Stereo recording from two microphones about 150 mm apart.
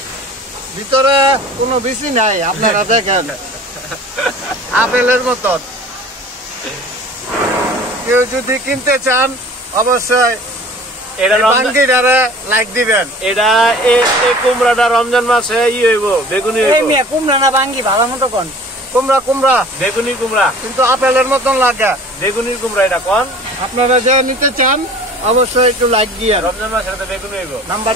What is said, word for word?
ভিতরে কোনো বিচি নাই, আপনারা দেখেন আপেলের মতন। কেউ যদি কিনতে চান অবশ্যই লাইক দিবেন। এটা এই কুমড়াটা রমজান মাসে ই হইব, বেগুনি কুমড়া না বাঙ্গি ভালো মতো কোন কুমড়া কুমড়া বেগুনি কুমড়া, কিন্তু আপেলের মতন লাগে বেগুনির কুমড়া। এটা কোন আপনারা যা নিতে চান অবশ্যই একটু লাইক দিয়ে, রমজান মাসে বেগুনি হইব। নাম্বার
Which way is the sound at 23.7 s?
50° right (ahead or behind).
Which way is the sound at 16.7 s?
25° right (ahead or behind).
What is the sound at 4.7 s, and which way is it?
Speech, 10° right (ahead or behind).